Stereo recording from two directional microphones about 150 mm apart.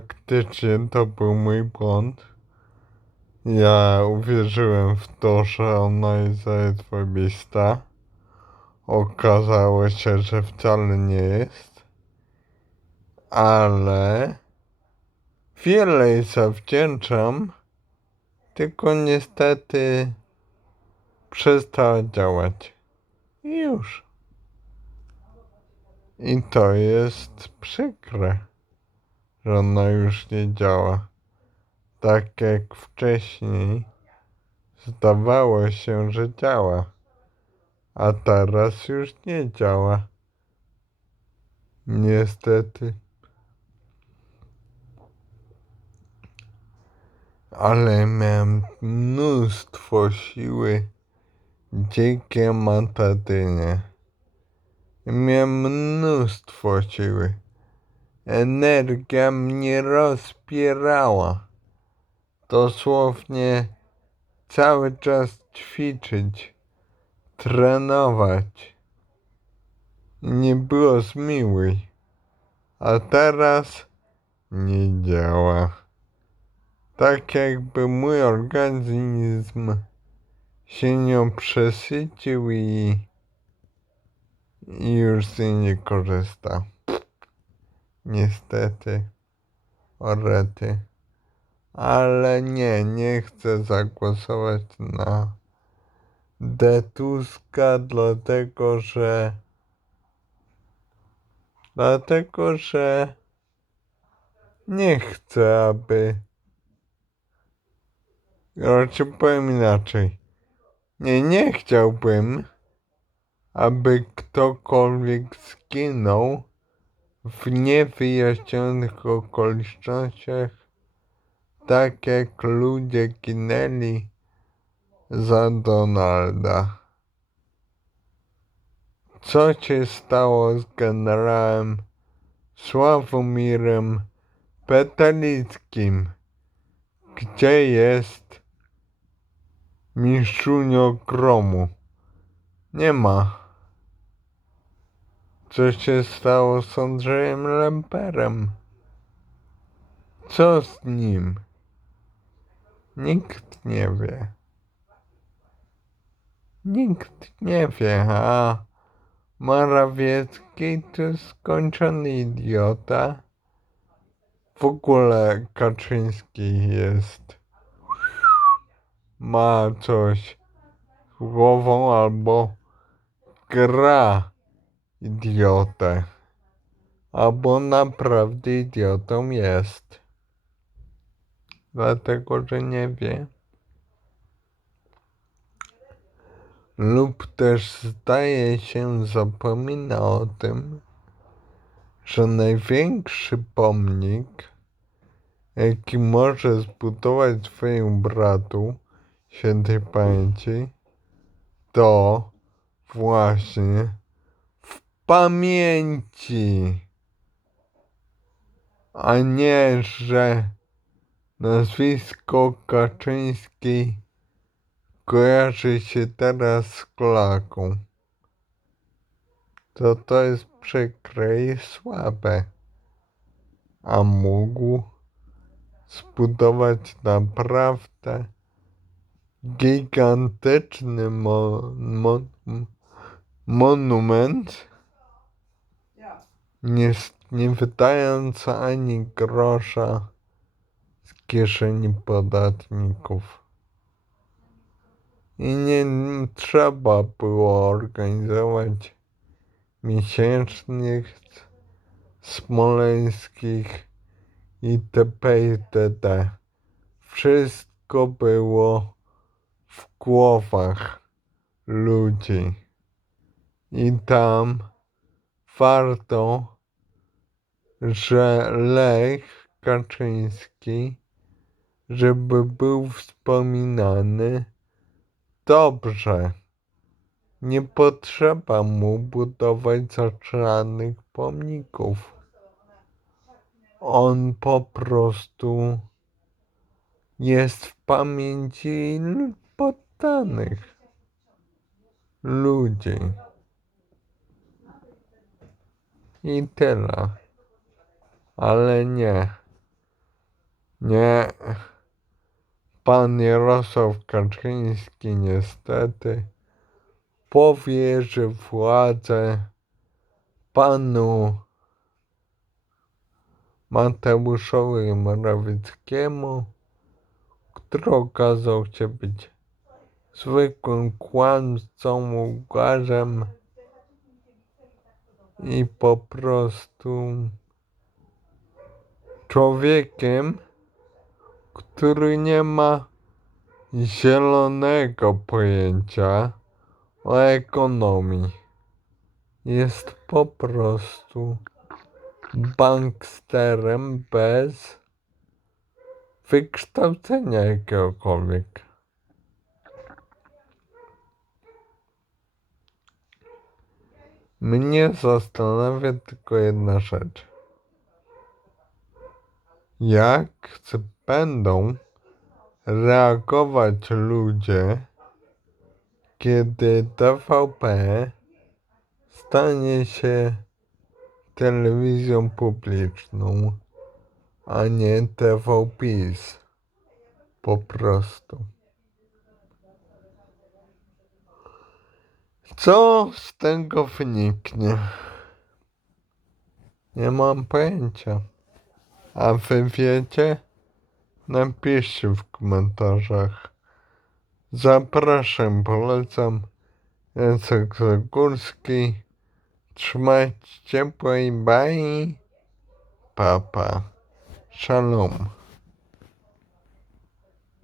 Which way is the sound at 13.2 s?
5° right (ahead or behind).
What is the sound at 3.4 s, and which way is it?
Speech, 10° right (ahead or behind).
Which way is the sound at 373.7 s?
15° right (ahead or behind).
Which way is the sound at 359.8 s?
Centre (ahead or behind).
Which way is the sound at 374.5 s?
15° right (ahead or behind).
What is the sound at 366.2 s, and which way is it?
Speech, 10° right (ahead or behind).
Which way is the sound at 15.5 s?
10° right (ahead or behind).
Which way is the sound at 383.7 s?
5° left (ahead or behind).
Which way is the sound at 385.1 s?
20° right (ahead or behind).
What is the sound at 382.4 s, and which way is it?
Speech, 15° right (ahead or behind).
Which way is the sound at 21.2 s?
5° right (ahead or behind).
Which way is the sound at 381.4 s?
20° right (ahead or behind).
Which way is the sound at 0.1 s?
10° right (ahead or behind).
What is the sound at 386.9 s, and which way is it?
Speech, 15° right (ahead or behind).